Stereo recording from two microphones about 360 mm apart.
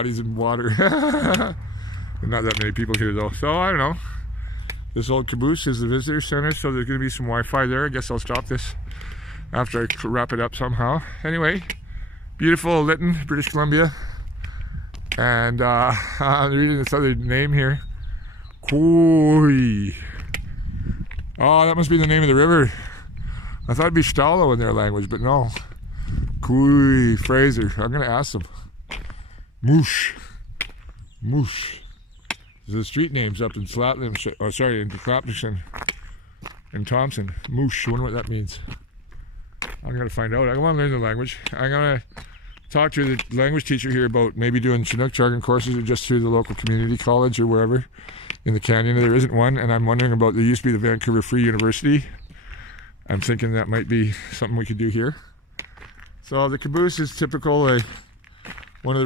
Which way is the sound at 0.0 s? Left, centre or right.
Centre.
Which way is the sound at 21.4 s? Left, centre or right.
Centre.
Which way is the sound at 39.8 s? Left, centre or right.
Left.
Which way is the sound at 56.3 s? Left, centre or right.
Centre.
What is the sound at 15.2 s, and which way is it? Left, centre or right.
Speech, centre.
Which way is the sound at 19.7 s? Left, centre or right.
Centre.